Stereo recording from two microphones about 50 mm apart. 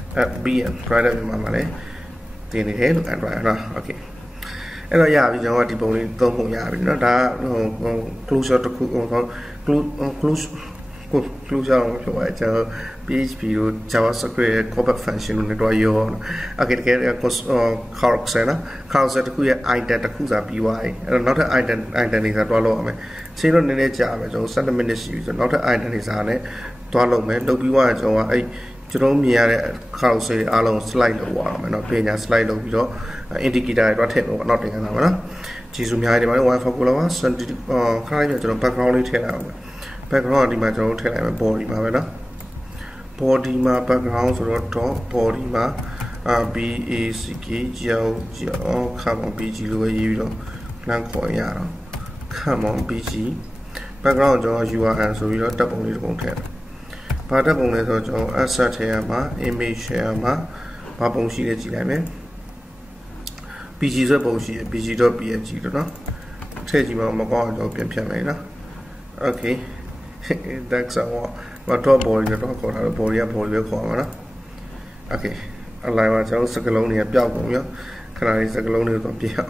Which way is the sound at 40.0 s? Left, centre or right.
Centre.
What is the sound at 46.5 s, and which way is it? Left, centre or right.
Speech, centre.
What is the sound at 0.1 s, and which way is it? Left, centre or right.
A man's voice, centre.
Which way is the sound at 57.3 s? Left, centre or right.
Centre.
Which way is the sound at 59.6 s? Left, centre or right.
Centre.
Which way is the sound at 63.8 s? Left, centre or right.
Centre.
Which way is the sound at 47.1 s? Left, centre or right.
Centre.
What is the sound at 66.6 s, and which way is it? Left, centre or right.
Speech, centre.